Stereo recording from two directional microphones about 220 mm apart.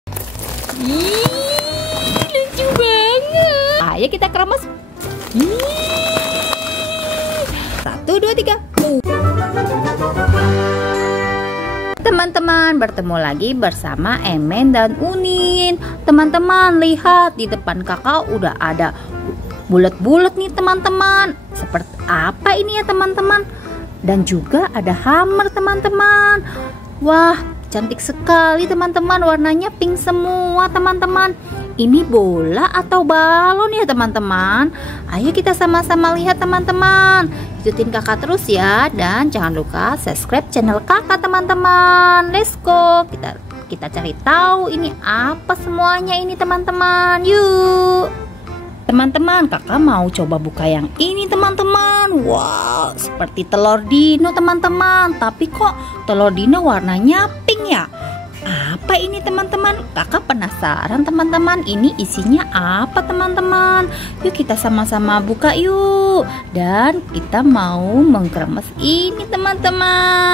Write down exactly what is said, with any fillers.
Ih, lucu banget. Ayo kita keremas. Ih. Satu, dua, tiga. Teman-teman, bertemu lagi bersama Emen dan Unin. Teman-teman, lihat di depan kakak udah ada bulat-bulat nih teman-teman. Seperti apa ini ya teman-teman? Dan juga ada hammer teman-teman. Wah, cantik sekali teman-teman. Warnanya pink semua teman-teman. Ini bola atau balon ya teman-teman? Ayo kita sama-sama lihat teman-teman. Ikutin kakak terus ya. Dan jangan lupa subscribe channel kakak teman-teman. Let's go. Kita kita cari tahu ini apa semuanya ini teman-teman. Yuk. Teman-teman, kakak mau coba buka yang ini teman-teman. Wow, seperti telur dino teman-teman. Tapi kok telur dino warnanya pink ya? Apa ini teman-teman? Kakak penasaran teman-teman. Ini isinya apa teman-teman? Yuk kita sama-sama buka yuk. Dan kita mau mengkremes ini teman-teman.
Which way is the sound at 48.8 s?
30° left (ahead or behind).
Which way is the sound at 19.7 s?
Centre (ahead or behind).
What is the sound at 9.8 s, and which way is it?
Ding, centre (ahead or behind).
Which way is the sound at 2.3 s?
25° left (ahead or behind).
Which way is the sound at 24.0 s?
10° left (ahead or behind).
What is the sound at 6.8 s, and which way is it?
Boat, 25° left (ahead or behind).